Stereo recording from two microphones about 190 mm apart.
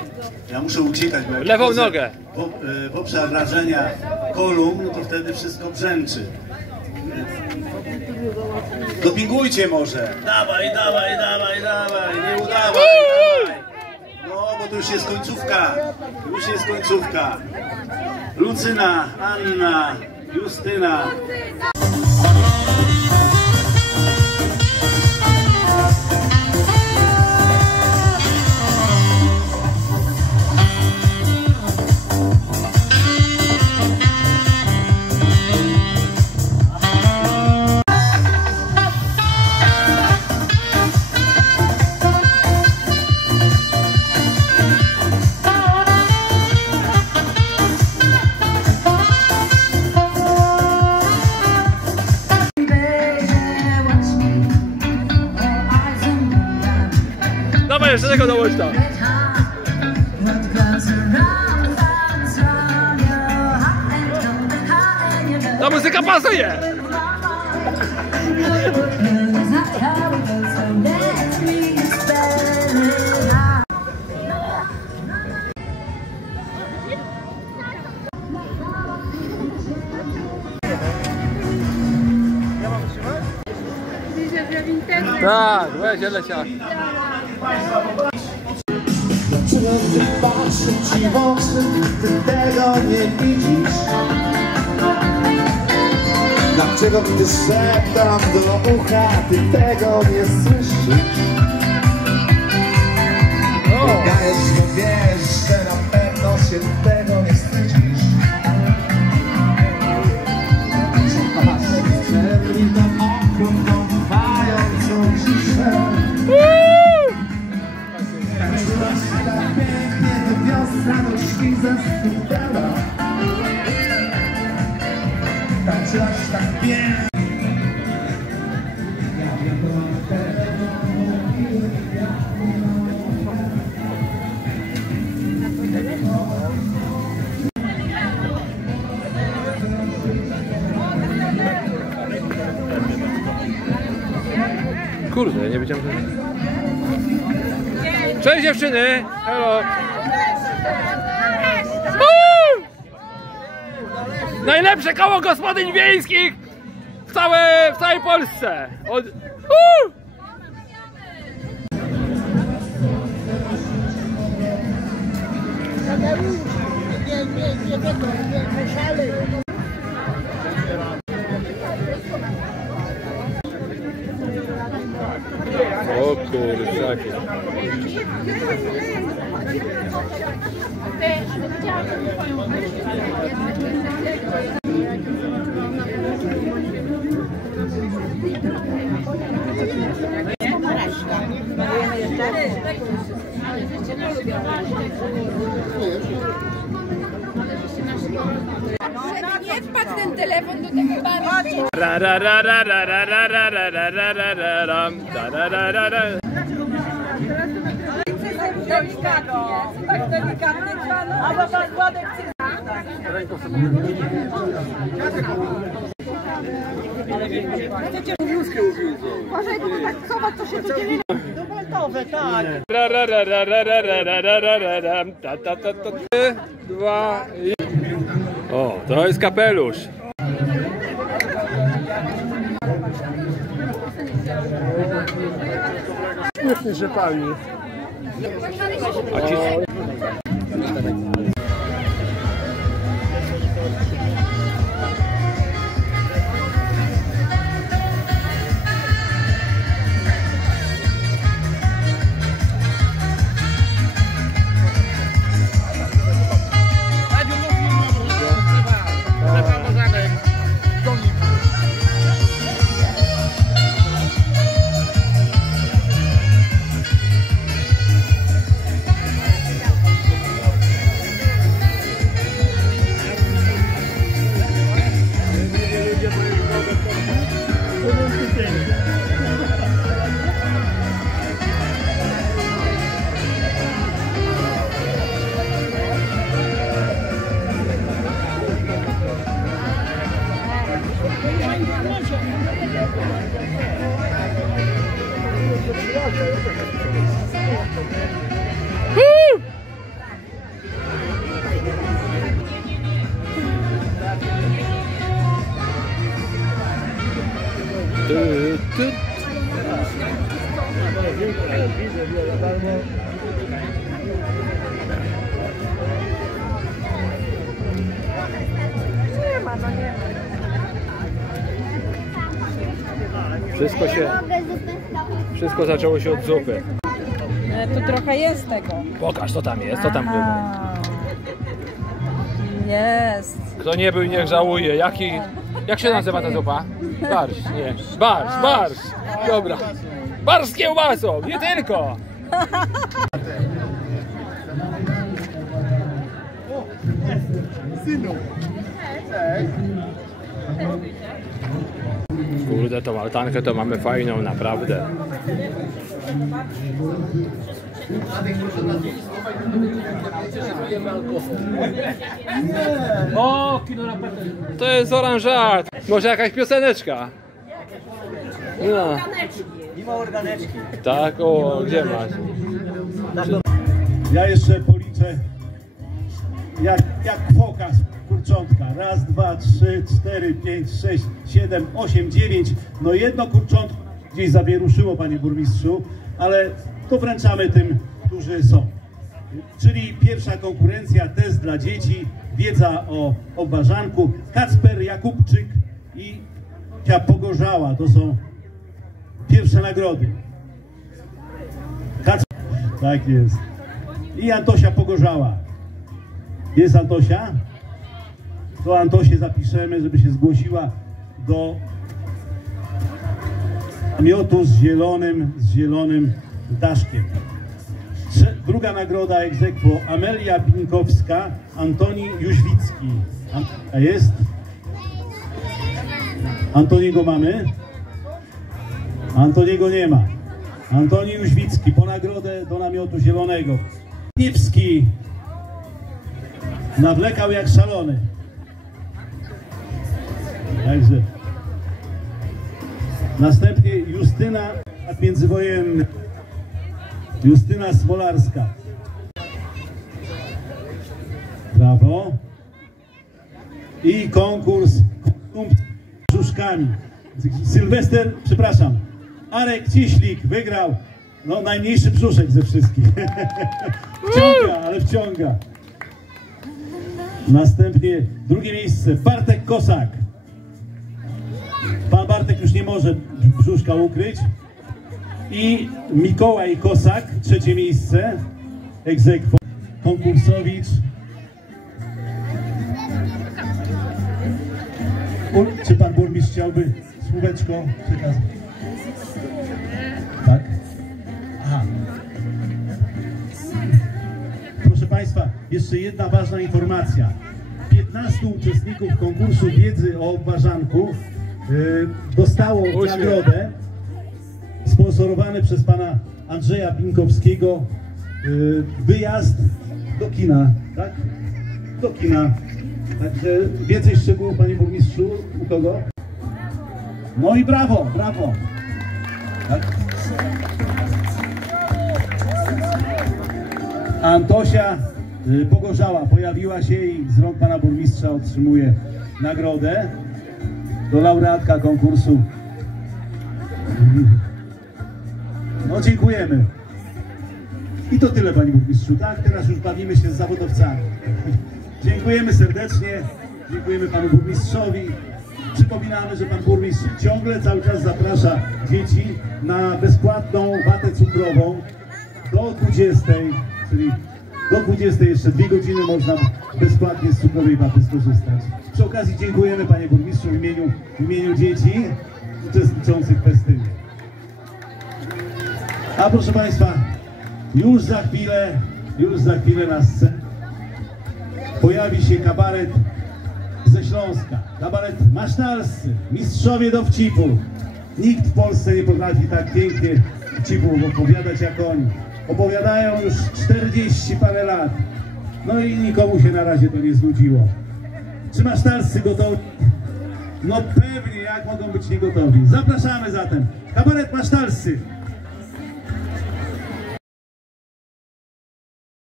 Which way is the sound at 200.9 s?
35° left (ahead or behind).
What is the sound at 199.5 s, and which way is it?
Chatter, 35° left (ahead or behind).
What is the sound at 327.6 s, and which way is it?
Speech, 30° left (ahead or behind).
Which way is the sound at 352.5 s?
5° left (ahead or behind).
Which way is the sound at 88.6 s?
45° right (ahead or behind).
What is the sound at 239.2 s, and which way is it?
Speech, centre (ahead or behind).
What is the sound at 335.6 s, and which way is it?
Speech, centre (ahead or behind).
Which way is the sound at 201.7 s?
5° right (ahead or behind).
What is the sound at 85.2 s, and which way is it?
Speech, 5° left (ahead or behind).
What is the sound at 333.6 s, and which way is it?
Speech, centre (ahead or behind).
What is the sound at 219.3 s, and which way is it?
Speech, 10° left (ahead or behind).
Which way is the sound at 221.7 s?
25° right (ahead or behind).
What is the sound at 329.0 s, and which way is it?
Speech, 5° left (ahead or behind).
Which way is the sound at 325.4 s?
10° right (ahead or behind).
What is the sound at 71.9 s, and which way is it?
Music, 65° left (ahead or behind).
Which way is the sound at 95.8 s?
30° left (ahead or behind).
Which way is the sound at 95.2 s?
25° left (ahead or behind).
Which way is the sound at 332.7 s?
20° left (ahead or behind).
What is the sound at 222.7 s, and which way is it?
Speech, 10° left (ahead or behind).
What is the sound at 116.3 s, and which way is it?
Music, 5° right (ahead or behind).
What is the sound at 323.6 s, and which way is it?
Speech, 15° right (ahead or behind).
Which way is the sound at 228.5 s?
Centre (ahead or behind).